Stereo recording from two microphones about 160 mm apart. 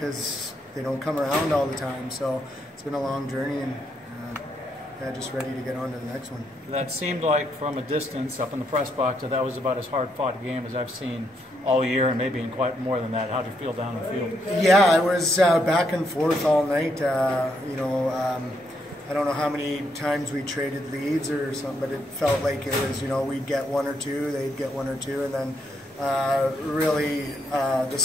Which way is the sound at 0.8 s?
5° left (ahead or behind).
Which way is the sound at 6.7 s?
45° right (ahead or behind).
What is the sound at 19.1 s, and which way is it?
Speech, 5° left (ahead or behind).